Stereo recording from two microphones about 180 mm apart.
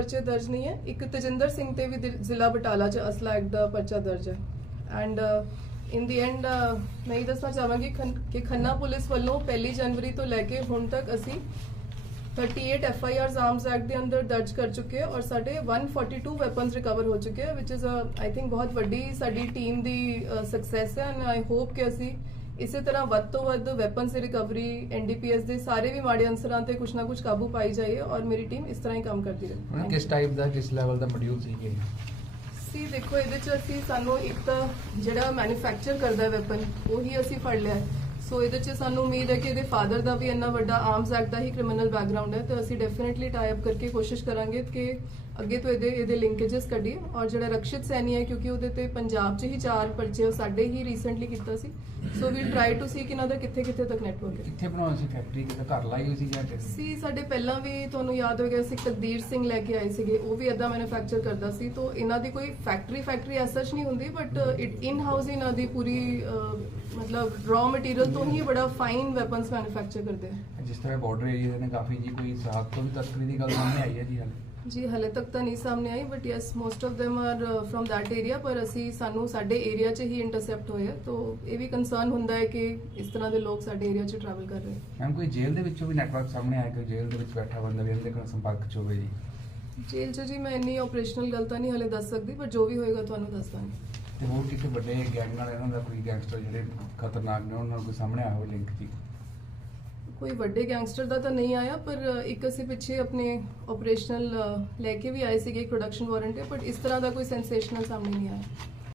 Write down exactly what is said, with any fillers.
पर्चे दर्ज नहीं है। एक तजिंदर सिंह ते भी जिला बटाला च असला एक्ट दा पर्चा दर्ज है। एंड इन दी एंड मैं ये दसना चाहांगी कि खन्ना पुलिस वालों पहली जनवरी तो लैके हुण तक असी अड़तीस F I R arms act के अंदर दर्ज कर चुके हैं और साढ़े एक सौ बयालीस वैपन्स रिकवर हो चुके हैं, विच इज़ आई थिंक बहुत वड्डी साडी टीम दी सक्सैस है। एंड आई होप कि असी इस तरह वध तो वध वैपन्स की recovery N D P S के सारे भी माड़े अंसरां ते कुछ ना कुछ काबू पाई जाए और मेरी टीम इस तरह ही काम करती रहे। किस टाइप का किस लैवल का मॉड्यूल सी सी देखो ये सानू एक तो जिहड़ा मैन्युफैक्चर करता है वैपन वही असी फड़ लिया है। सो ये सानू उम्मीद है कि ये फादर का भी इन्ना वड्डा आर्म्स एक्ट का ही क्रिमिनल बैकग्राउंड है, तो असी डेफिनेटली टाई अप करके कोशिश करांगे कि अगे तो ये लिंकेजेस कढ़िए। और जो रक्षित सैनी है क्योंकि वो पंजाब च ही चार पर्चे साडे ही रिसेंटली किया सी, सो वी ट्राई टू सी कि इन्हां दा कित्थे कित्थे तक नेटवर्क है। कित्थे बनाउण सी फैक्ट्री कित्थे घर लाई होई सी जां सी साडे पहलां भी तुहानूं याद हो गया सी तकदीर सिंह लैके आए सीगे, वो भी इदां मैन्युफैक्चर करदा सी। तो इन्हां दी कोई फैक्ट्री फैक्ट्री एज सच नहीं हुंदी, बट इट इन हाउस ही इन्हां दी पूरी मतलब रॉ मटीरियल तो ही बड़ा फाइन वैपन्स मैन्युफैक्चर करते हैं। जिस तरह बॉर्डर एरिया ने काफी जी कोई साहब तो भी तस्करी की गल सामने आई है जी हाले जी हाले तक तो नहीं सामने आई, but yes most of them are from that area, पर असी सानू साडे एरिया च ही इंटरसेप्ट होए, तो ये भी कंसर्न हुंदा है कि इस तरह के लोग साडे एरिया च ट्रैवल कर रहे हैं। मैम कोई जेल दे विचों भी नेटवर्क सामने आया कि जेल दे विच बैठा बंदा भी इनदे नाल संपर्क च होवे जी? जेल च जी मैं इन्नी ऑपरेशनल गल तां नहीं हाले दस सकदी, पर जो भी होएगा तुहानू दस दांगे। ते होर किसी बड़े गैंग नाल इन्हां दा कोई गैंगस्टर जिहड़े खतरनाक ने उन्हां नाल कोई सामने आया हो लिंक जी? कोई बड़े गैंगस्टर का तो नहीं आया, पर एक असी पिछे अपने ऑपरेशनल लैके भी आए थे एक प्रोडक्शन वारंट है, बट इस तरह का कोई सेंसेशनल सामने नहीं आया।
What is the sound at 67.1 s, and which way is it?
A woman's voice, 20° right (ahead or behind).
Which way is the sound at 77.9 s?
20° right (ahead or behind).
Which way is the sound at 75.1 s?
20° right (ahead or behind).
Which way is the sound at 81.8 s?
20° right (ahead or behind).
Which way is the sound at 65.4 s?
15° right (ahead or behind).